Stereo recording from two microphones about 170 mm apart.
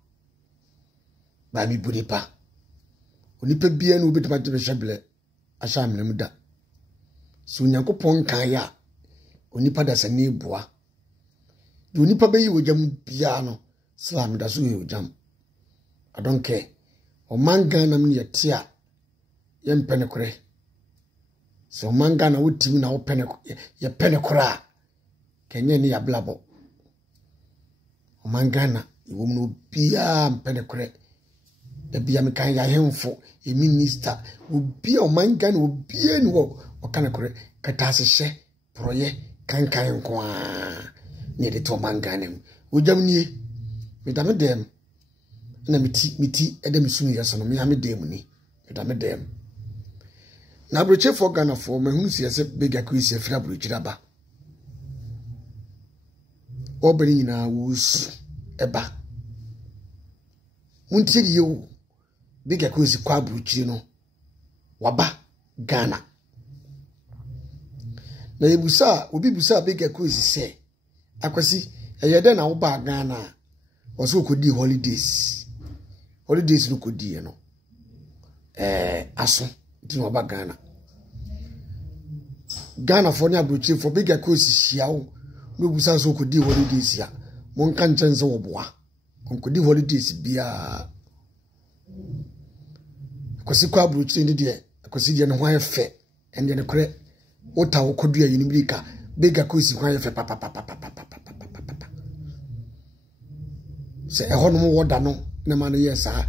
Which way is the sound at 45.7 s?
20° right (ahead or behind).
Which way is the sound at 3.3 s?
20° right (ahead or behind).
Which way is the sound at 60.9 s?
20° right (ahead or behind).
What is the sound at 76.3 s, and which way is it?
A man's voice, 20° right (ahead or behind).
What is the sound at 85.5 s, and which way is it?
Speech, 20° right (ahead or behind).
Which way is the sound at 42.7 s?
15° right (ahead or behind).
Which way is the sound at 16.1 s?
15° right (ahead or behind).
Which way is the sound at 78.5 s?
15° right (ahead or behind).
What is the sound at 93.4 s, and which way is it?
Speech, 20° right (ahead or behind).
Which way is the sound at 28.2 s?
20° right (ahead or behind).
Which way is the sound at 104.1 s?
20° right (ahead or behind).